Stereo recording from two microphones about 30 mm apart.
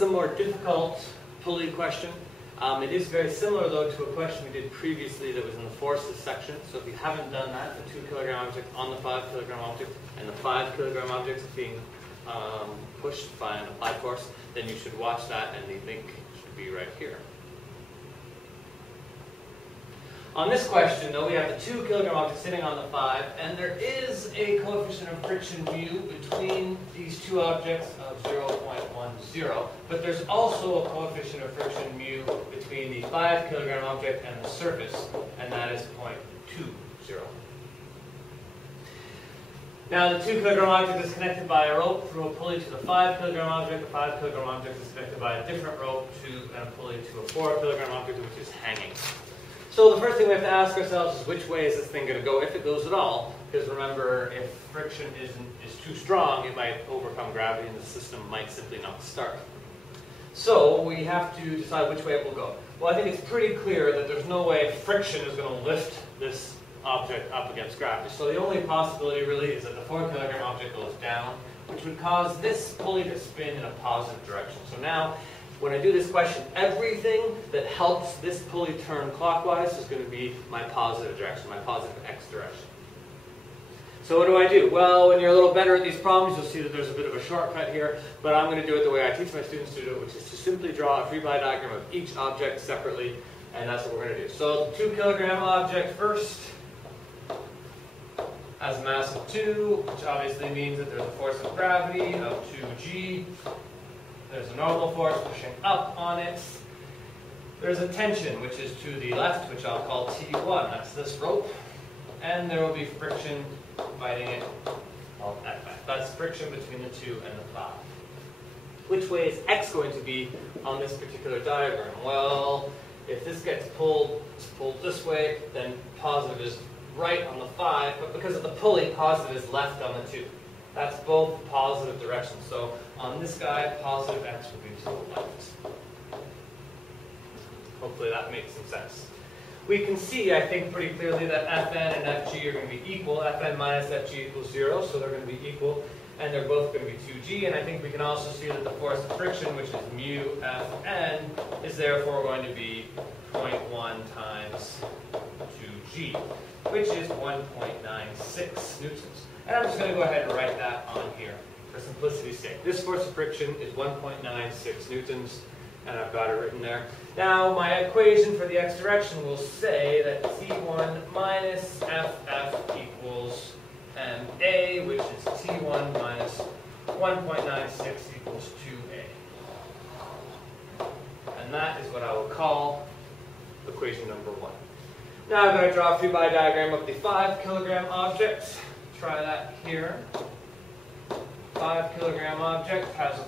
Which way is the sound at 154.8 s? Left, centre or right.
Centre.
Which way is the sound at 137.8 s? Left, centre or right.
Centre.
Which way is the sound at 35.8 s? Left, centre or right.
Centre.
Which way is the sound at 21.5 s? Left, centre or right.
Centre.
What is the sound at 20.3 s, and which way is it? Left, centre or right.
A man's voice, centre.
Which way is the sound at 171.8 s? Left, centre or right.
Centre.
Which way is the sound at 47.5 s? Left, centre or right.
Centre.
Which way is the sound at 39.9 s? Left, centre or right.
Centre.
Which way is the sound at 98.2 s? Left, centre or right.
Centre.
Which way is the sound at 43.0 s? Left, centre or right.
Centre.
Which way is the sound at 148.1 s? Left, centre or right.
Centre.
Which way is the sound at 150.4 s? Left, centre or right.
Centre.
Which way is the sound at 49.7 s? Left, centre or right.
Centre.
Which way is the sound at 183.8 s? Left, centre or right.
Centre.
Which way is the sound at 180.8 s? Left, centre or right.
Centre.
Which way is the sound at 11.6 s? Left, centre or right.
Centre.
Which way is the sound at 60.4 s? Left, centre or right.
Centre.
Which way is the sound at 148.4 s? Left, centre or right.
Centre.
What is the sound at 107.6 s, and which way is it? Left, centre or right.
A man's voice, centre.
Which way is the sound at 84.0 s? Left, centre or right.
Centre.